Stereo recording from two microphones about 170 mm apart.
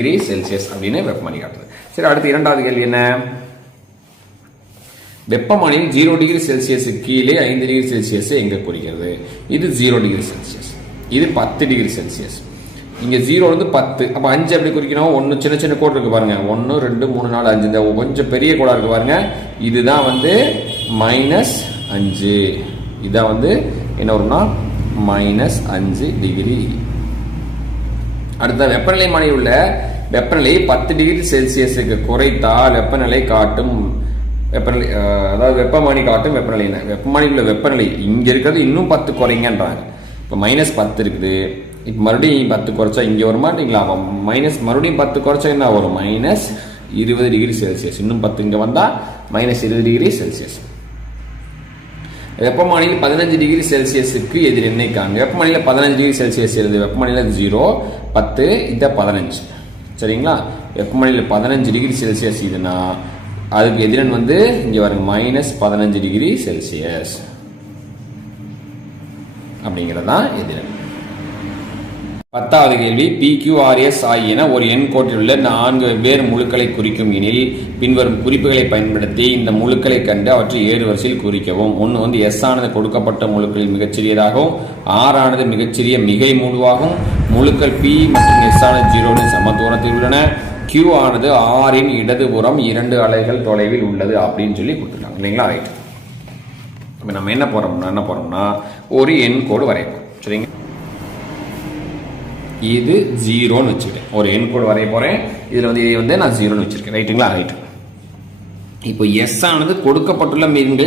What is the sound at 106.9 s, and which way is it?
Speech, 15° left (ahead or behind).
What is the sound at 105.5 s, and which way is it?
Speech, 15° right (ahead or behind).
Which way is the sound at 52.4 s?
30° right (ahead or behind).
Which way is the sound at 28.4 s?
25° right (ahead or behind).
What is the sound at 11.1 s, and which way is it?
A man's voice, 25° right (ahead or behind).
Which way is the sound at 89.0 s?
Centre (ahead or behind).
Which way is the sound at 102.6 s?
45° right (ahead or behind).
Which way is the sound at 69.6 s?
25° right (ahead or behind).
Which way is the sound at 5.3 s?
35° right (ahead or behind).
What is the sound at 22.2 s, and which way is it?
Speech, 25° right (ahead or behind).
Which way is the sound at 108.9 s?
45° right (ahead or behind).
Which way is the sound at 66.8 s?
25° right (ahead or behind).